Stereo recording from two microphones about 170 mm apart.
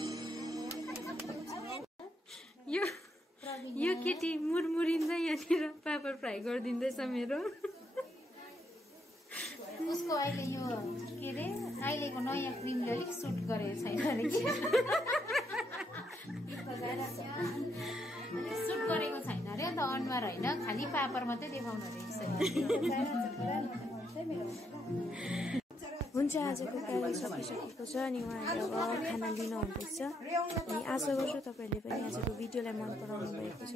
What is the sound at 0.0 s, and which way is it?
Music, 20° right (ahead or behind).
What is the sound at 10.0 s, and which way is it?
A woman's voice, 20° left (ahead or behind).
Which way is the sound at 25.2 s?
5° right (ahead or behind).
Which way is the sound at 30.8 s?
Centre (ahead or behind).